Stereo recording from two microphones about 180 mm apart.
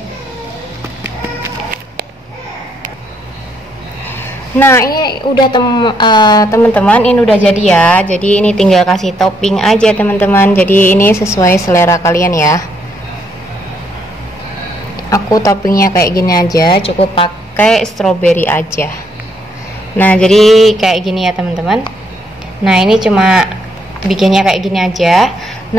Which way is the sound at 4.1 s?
10° left (ahead or behind).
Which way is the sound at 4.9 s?
25° left (ahead or behind).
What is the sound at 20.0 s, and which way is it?
A woman's voice, 5° left (ahead or behind).